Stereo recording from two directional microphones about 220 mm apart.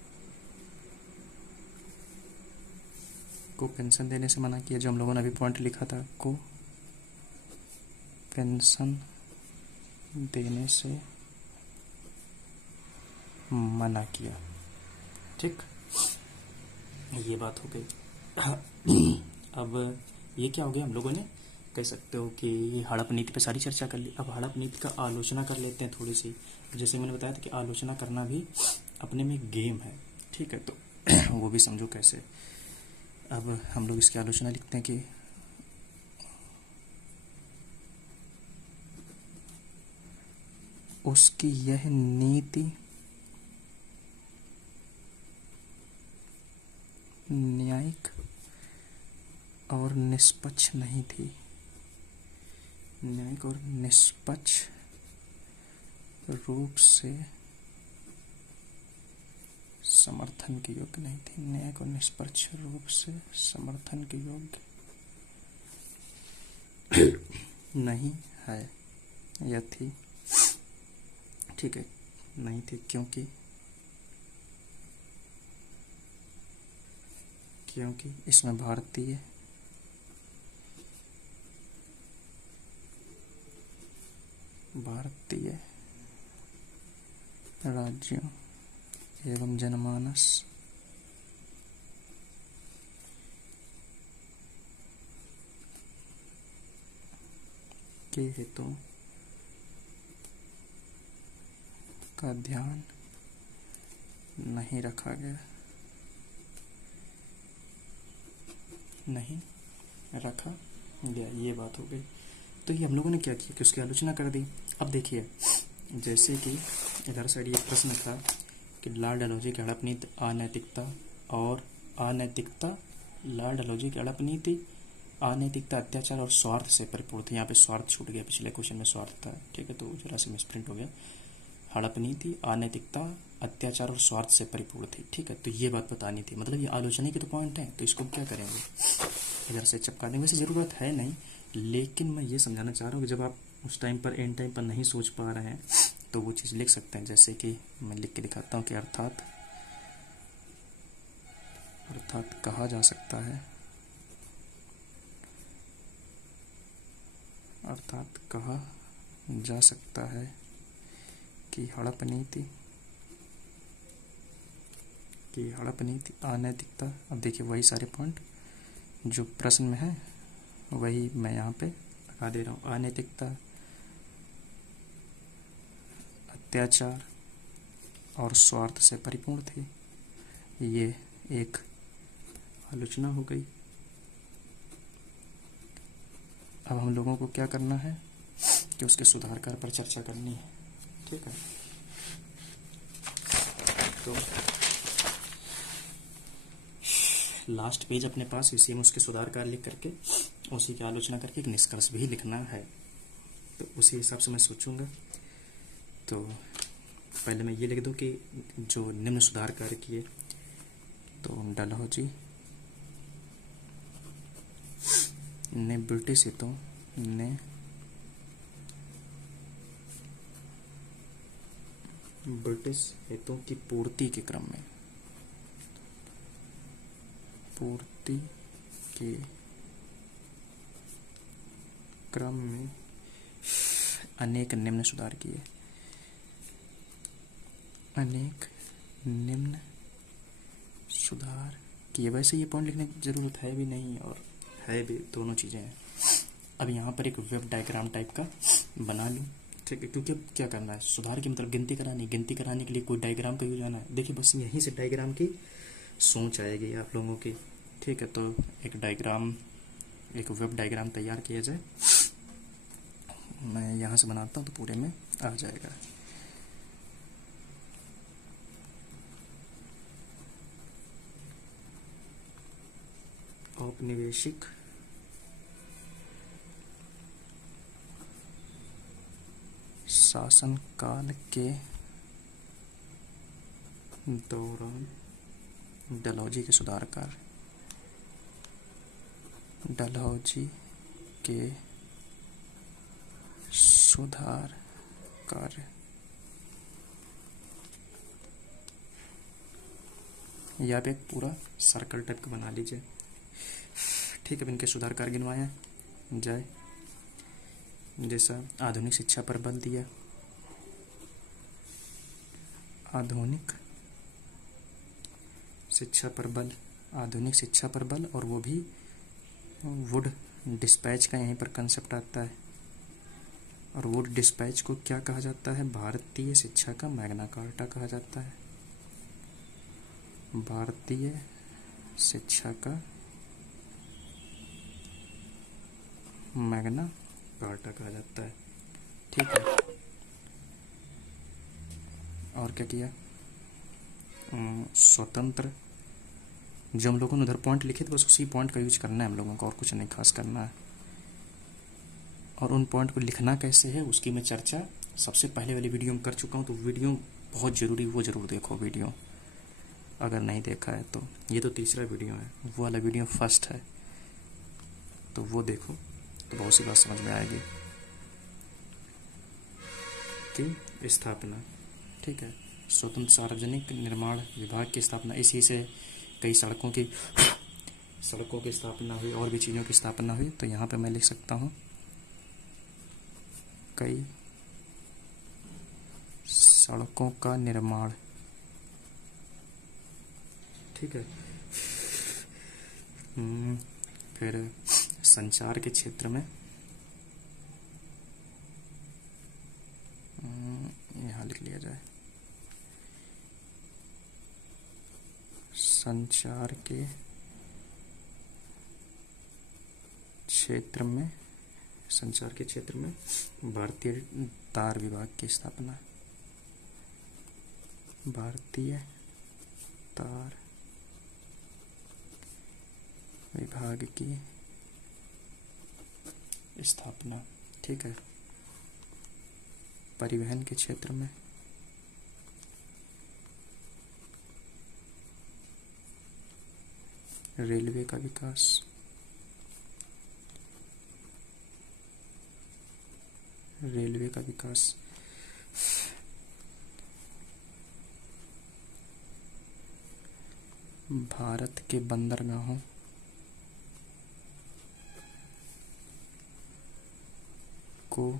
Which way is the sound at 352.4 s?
45° left (ahead or behind).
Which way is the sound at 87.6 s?
40° left (ahead or behind).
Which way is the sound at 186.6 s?
40° left (ahead or behind).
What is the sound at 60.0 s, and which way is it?
Speech, 40° left (ahead or behind).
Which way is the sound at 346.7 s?
45° left (ahead or behind).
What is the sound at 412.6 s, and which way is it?
Speech, 55° left (ahead or behind).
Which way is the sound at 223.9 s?
45° left (ahead or behind).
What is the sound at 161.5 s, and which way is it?
Speech, 45° left (ahead or behind).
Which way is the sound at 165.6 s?
45° left (ahead or behind).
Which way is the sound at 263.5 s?
45° left (ahead or behind).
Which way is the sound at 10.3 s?
35° left (ahead or behind).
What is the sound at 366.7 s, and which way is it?
Speech, 50° left (ahead or behind).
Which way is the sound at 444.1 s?
45° left (ahead or behind).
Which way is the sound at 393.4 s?
40° left (ahead or behind).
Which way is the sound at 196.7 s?
30° left (ahead or behind).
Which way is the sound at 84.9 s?
40° left (ahead or behind).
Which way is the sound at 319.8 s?
50° left (ahead or behind).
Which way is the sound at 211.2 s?
50° left (ahead or behind).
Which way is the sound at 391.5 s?
45° left (ahead or behind).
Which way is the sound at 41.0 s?
45° left (ahead or behind).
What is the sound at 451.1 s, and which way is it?
Speech, 50° left (ahead or behind).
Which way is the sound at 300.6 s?
45° left (ahead or behind).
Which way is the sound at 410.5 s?
55° left (ahead or behind).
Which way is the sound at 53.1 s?
45° left (ahead or behind).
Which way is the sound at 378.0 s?
30° left (ahead or behind).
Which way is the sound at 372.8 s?
40° left (ahead or behind).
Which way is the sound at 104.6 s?
45° left (ahead or behind).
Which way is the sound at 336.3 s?
45° left (ahead or behind).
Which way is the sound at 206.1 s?
45° left (ahead or behind).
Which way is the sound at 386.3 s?
45° left (ahead or behind).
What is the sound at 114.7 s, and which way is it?
Speech, 40° left (ahead or behind).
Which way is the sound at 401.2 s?
50° left (ahead or behind).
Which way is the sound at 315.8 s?
50° left (ahead or behind).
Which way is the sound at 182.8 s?
50° left (ahead or behind).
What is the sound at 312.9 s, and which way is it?
Speech, 50° left (ahead or behind).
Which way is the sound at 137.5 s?
35° left (ahead or behind).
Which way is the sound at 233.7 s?
45° left (ahead or behind).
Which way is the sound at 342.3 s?
40° left (ahead or behind).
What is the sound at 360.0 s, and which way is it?
Speech, 45° left (ahead or behind).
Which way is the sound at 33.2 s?
45° left (ahead or behind).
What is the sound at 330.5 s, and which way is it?
Speech, 45° left (ahead or behind).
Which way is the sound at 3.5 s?
45° left (ahead or behind).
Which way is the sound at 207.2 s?
50° left (ahead or behind).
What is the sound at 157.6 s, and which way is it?
Speech, 45° left (ahead or behind).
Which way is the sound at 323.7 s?
45° left (ahead or behind).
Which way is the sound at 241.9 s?
50° left (ahead or behind).